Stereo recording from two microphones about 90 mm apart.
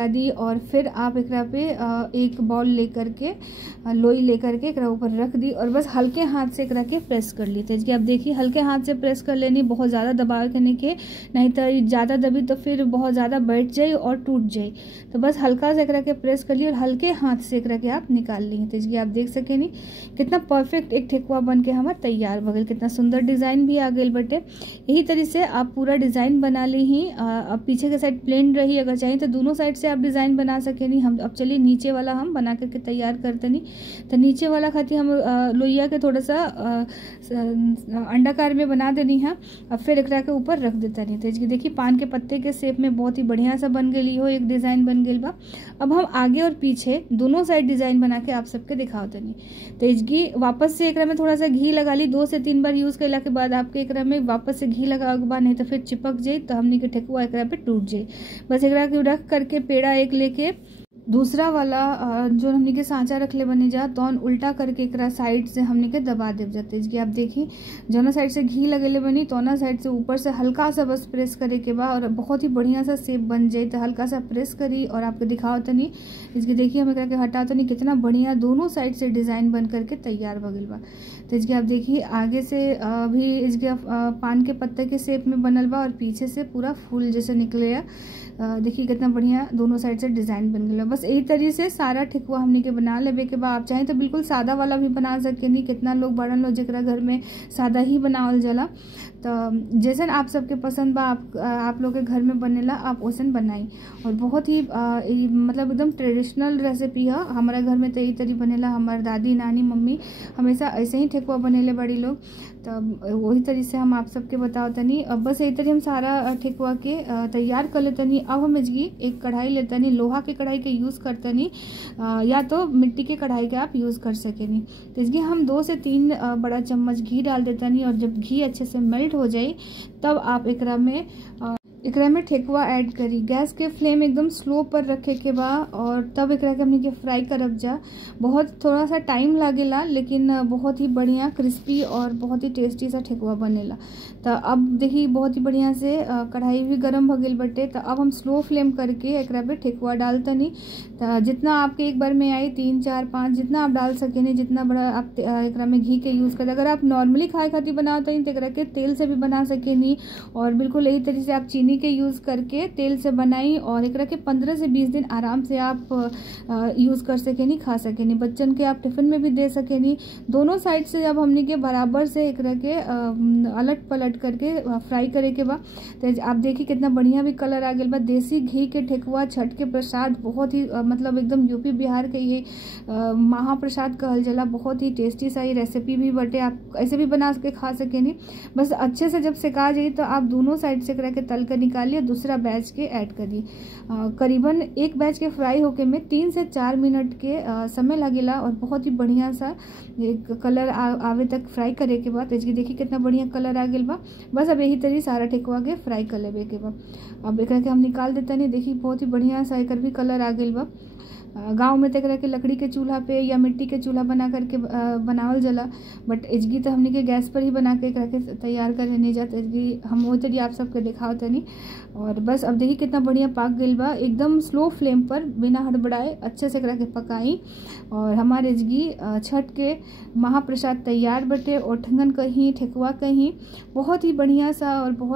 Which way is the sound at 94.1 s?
55° right (ahead or behind).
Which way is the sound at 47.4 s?
40° right (ahead or behind).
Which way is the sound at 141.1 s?
50° right (ahead or behind).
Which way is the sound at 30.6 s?
45° right (ahead or behind).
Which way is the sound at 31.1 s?
25° right (ahead or behind).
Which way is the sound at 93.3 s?
50° right (ahead or behind).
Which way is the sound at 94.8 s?
45° right (ahead or behind).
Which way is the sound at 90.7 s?
45° right (ahead or behind).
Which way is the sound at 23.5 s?
35° right (ahead or behind).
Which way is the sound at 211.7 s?
45° right (ahead or behind).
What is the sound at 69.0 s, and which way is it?
A woman's voice, 40° right (ahead or behind).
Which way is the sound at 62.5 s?
55° right (ahead or behind).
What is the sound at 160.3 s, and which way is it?
A woman's voice, 40° right (ahead or behind).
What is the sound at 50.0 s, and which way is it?
A woman's voice, 25° right (ahead or behind).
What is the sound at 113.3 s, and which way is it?
A woman's voice, 55° right (ahead or behind).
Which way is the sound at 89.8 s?
50° right (ahead or behind).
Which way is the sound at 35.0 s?
30° right (ahead or behind).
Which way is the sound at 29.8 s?
35° right (ahead or behind).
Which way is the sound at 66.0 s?
55° right (ahead or behind).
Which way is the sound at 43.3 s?
35° right (ahead or behind).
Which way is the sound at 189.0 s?
40° right (ahead or behind).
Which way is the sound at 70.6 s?
60° right (ahead or behind).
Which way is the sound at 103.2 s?
50° right (ahead or behind).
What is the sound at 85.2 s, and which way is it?
A woman's voice, 35° right (ahead or behind).